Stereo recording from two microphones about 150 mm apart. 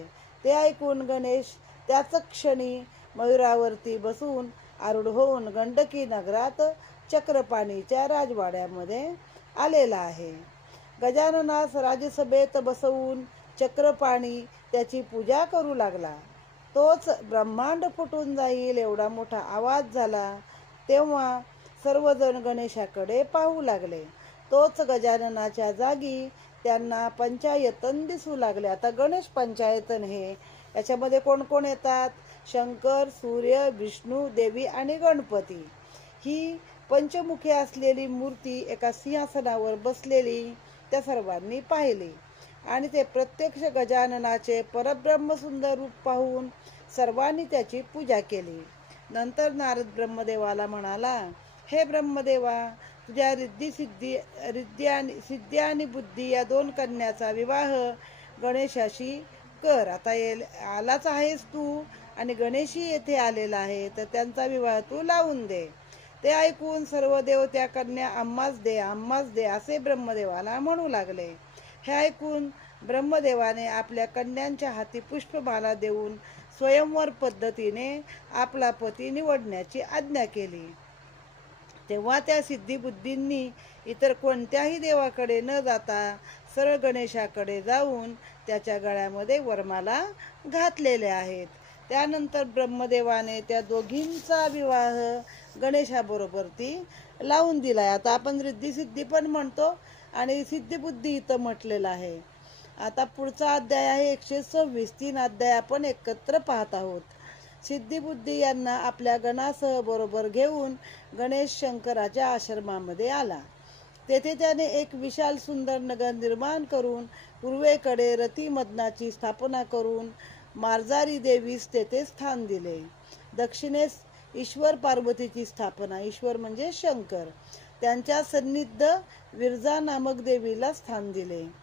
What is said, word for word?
ते ऐकून गणेश त्याच क्षणी मयुरावरती बसून आरूढ होऊन गंडकी नगरात चक्रपाणीच्या राजवाड्यामध्ये आलेला आहे. गजाननास राजसभेत बसवून चक्रपाणी त्याची पूजा करू लागला. तोच ब्रह्मांड फुटून जाईल एवढा मोठा आवाज झाला. तेव्हा सर्वजण गणेशाकडे पाहू लागले. तोच गजाननाच्या जागी त्यांना पंचायतन दिसू लागले. आता गणेश पंचायतन हे याच्यामध्ये कोण कोण येतात? शंकर, सूर्य, विष्णू, देवी आणि गणपती. ही पंचमुखी असलेली मूर्ती एका सिंहासनावर बसलेली त्या सर्वांनी पाहिली आणि ते प्रत्यक्ष गजाननाचे परब्रह्म सुंदर रूप पाहून सर्वांनी त्याची पूजा केली. नंतर नारद ब्रह्मदेवाला म्हणाला, हे ब्रह्मदेवा, तुझ्या रिद्धी सिद्धी रिद्धी आणि सिद्धी आणि बुद्धी या दोन कन्याचा विवाह गणेशाशी कर. आता आलाच आहेस तू आणि गणेशही येथे आलेला आहे, तर त्यांचा विवाह तू लावून दे. ते ऐकून सर्व देव त्या कन्या आम्हाच दे आम्हाच दे असे ब्रह्मदेवाला म्हणू लागले. हे ऐकून ब्रह्मदेवाने आपल्या कन्यांच्या हाती पुष्पमाला देऊन स्वयंवर पद्धतीने आपला पती निवडण्याची आज्ञा केली. तेव्हा त्या सिद्धिबुद्धींनी इतर कोणत्याही देवाकडे न जाता सरळ गणेशाकडे जाऊन त्याच्या गळ्यामध्ये वरमाला घातलेले आहेत. त्यानंतर ब्रह्मदेवाने त्या दोघींचा विवाह गणेशाबरोबर ती लावून दिलाय. आता आपण रिद्धी सिद्धी पण म्हणतो आणि सिद्धिबुद्धी इथं म्हटलेलं आहे. आता पुढचा अध्याय आहे एकशे सव्वीस. तीन अध्याय आपण एकत्र पाहत आहोत. सिद्धिबुद्धी यांना आपल्या गणासह बरोबर घेऊन गणेश शंकराच्या आश्रमामध्ये आला. तेथे त्याने एक विशाल सुंदर नगर निर्माण करून पूर्वेकडे रतिमदनाची स्थापना करून मार्जारी देवीस तेथे स्थान दिले. दक्षिणेस ईश्वर पार्वतीची स्थापना, ईश्वर म्हणजे शंकर, त्यांच्या सन्निध विरजा नामक देवीला स्थान दिले.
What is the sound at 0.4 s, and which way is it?
A woman's voice, 40° left (ahead or behind).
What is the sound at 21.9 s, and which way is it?
A woman's voice, 40° left (ahead or behind).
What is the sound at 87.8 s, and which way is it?
Speech, 50° left (ahead or behind).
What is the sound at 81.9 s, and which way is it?
Speech, 50° left (ahead or behind).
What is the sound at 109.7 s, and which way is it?
A woman's voice, 40° left (ahead or behind).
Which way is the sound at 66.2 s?
50° left (ahead or behind).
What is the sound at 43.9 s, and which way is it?
Speech, 45° left (ahead or behind).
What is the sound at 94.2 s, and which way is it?
Speech, 30° left (ahead or behind).